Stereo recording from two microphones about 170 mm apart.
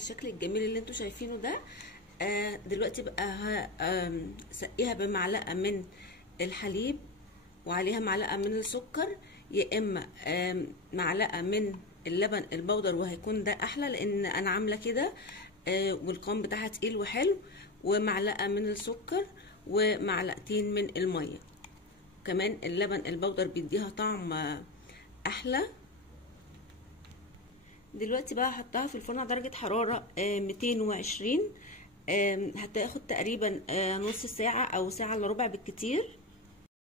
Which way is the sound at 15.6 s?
90° left.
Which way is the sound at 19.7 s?
90° left.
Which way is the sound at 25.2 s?
85° left.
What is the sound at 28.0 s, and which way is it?
Speech, 50° left (ahead or behind).